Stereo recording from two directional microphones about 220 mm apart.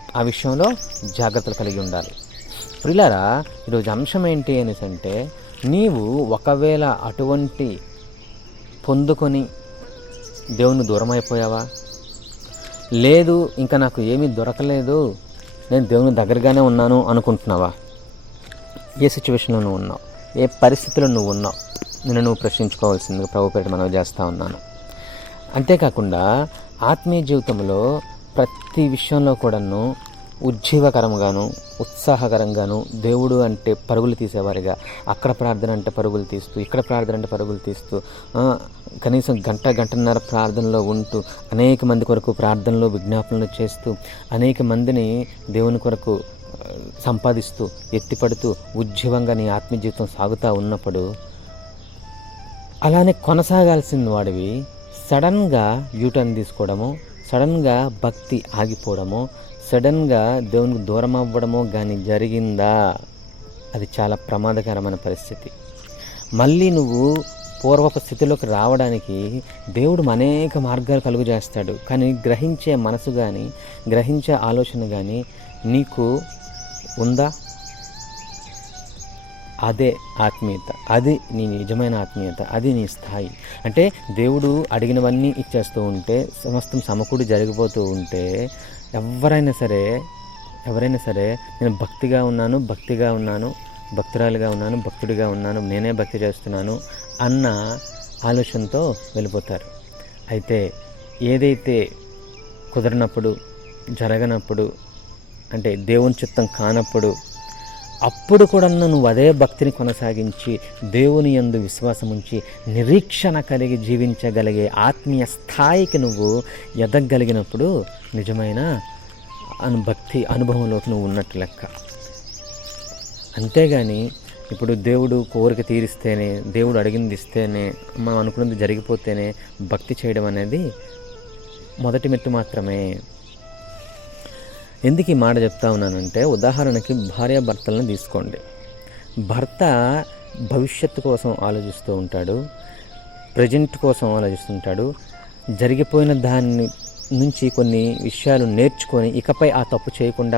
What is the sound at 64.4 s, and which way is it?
Speech, 30° left (ahead or behind).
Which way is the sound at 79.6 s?
30° left (ahead or behind).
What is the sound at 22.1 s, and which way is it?
Speech, 10° left (ahead or behind).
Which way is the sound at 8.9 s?
25° left (ahead or behind).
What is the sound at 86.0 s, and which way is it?
Speech, 30° left (ahead or behind).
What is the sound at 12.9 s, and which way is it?
Speech, 20° left (ahead or behind).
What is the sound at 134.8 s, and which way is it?
Speech, 40° left (ahead or behind).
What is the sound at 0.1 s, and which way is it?
Speech, 20° left (ahead or behind).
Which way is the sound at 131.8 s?
40° left (ahead or behind).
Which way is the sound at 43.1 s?
25° left (ahead or behind).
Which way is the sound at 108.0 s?
40° left (ahead or behind).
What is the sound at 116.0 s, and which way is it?
Speech, 45° left (ahead or behind).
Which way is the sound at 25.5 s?
25° left (ahead or behind).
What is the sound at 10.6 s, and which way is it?
Speech, 25° left (ahead or behind).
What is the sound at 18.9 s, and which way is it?
Speech, 15° left (ahead or behind).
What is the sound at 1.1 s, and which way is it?
Speech, 20° left (ahead or behind).